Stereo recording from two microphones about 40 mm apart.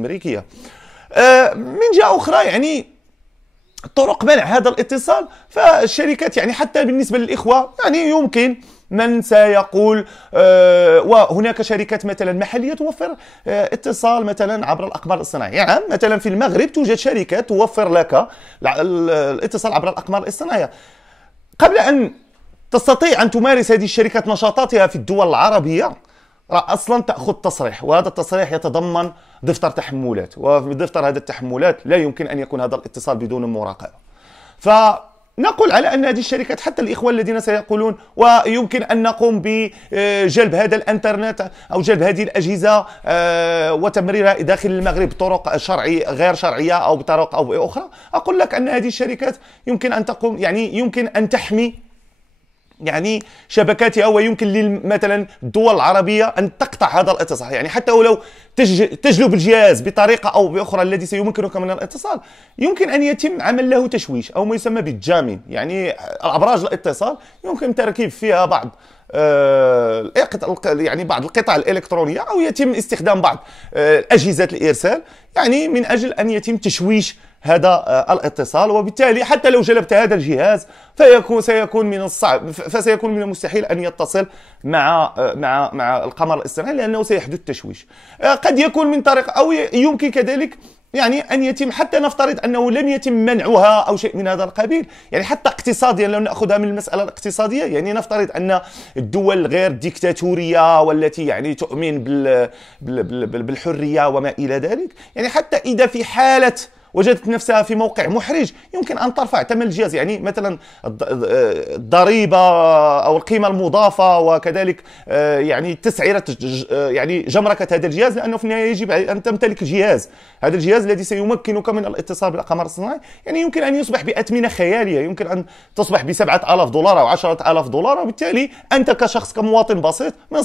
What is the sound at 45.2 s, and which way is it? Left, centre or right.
Speech, centre.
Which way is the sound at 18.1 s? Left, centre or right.
Right.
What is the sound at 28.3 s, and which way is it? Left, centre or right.
Speech, centre.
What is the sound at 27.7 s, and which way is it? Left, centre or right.
Speech, right.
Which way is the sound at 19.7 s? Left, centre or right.
Centre.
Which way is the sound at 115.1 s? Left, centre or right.
Centre.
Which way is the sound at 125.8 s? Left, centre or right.
Right.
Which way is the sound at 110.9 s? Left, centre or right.
Centre.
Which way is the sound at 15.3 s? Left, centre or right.
Centre.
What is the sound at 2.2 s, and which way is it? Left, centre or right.
A man's voice, centre.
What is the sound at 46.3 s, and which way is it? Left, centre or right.
Speech, centre.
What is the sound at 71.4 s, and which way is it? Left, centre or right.
A man's voice, centre.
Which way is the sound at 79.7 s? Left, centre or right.
Centre.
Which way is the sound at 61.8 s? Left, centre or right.
Right.